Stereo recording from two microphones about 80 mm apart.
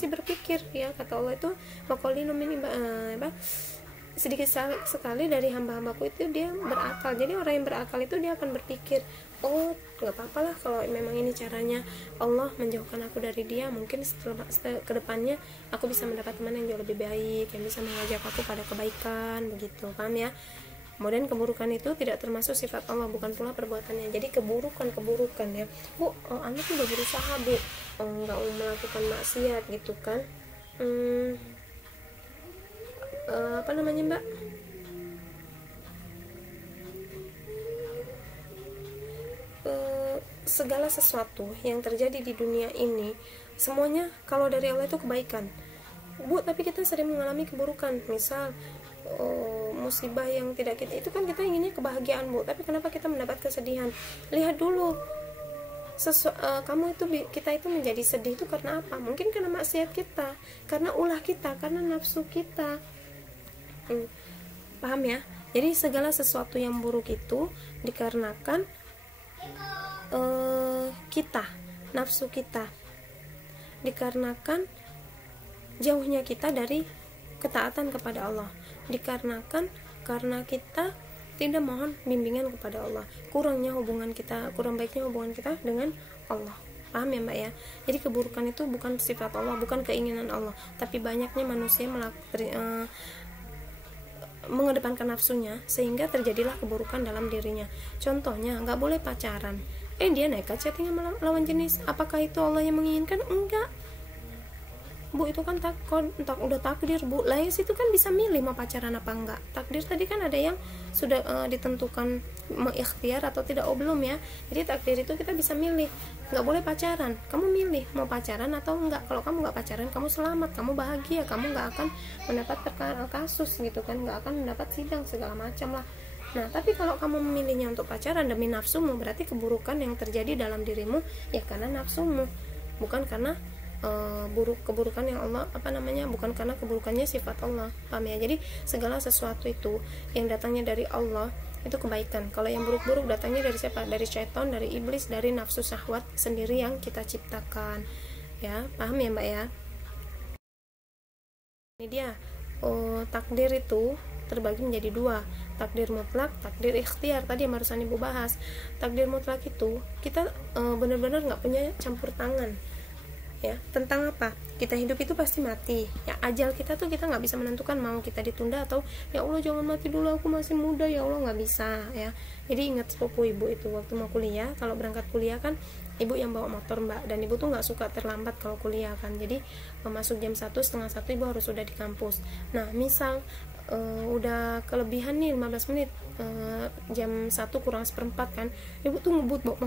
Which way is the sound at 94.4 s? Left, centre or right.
Centre.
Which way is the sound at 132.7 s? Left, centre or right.
Centre.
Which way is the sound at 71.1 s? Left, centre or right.
Centre.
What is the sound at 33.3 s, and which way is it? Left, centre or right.
Speech, centre.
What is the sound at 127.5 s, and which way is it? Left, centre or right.
Speech, centre.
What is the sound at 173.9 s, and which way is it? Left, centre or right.
A woman's voice, centre.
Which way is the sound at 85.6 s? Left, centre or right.
Centre.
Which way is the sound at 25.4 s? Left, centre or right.
Centre.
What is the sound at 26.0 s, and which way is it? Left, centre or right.
Speech, centre.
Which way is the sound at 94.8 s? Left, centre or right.
Centre.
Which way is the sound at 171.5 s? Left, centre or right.
Centre.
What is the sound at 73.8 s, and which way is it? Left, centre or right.
Speech, centre.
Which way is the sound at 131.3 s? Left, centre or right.
Centre.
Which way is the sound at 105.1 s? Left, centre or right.
Centre.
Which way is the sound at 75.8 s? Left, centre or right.
Centre.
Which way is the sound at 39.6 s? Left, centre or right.
Centre.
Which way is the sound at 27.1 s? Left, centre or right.
Centre.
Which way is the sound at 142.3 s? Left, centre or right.
Centre.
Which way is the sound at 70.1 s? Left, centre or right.
Centre.